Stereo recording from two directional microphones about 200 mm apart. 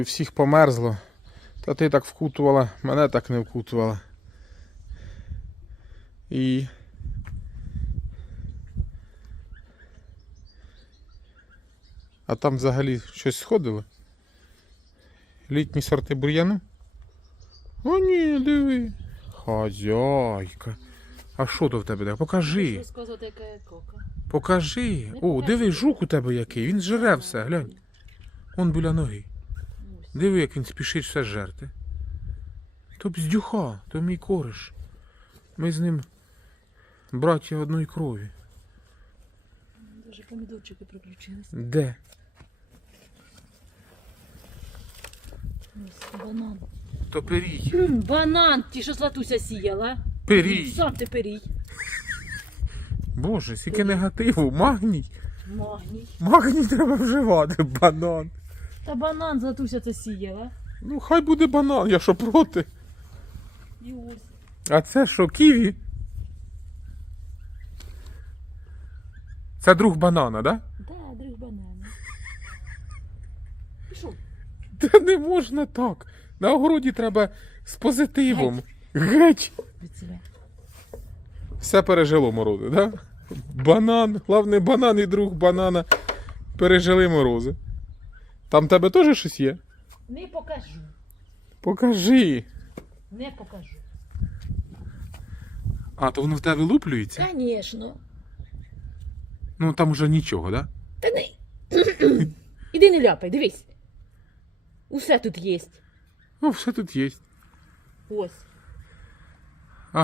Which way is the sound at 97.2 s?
55° right (ahead or behind).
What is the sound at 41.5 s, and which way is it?
Speech, 10° right (ahead or behind).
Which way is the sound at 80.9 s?
20° left (ahead or behind).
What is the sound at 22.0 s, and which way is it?
Speech, 5° right (ahead or behind).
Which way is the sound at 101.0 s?
60° right (ahead or behind).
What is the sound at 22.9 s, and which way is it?
Speech, 40° right (ahead or behind).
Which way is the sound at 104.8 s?
55° right (ahead or behind).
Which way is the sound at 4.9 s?
Centre (ahead or behind).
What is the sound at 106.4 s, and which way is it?
Speech, 5° right (ahead or behind).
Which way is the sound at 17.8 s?
Centre (ahead or behind).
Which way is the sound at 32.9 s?
5° right (ahead or behind).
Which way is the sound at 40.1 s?
45° right (ahead or behind).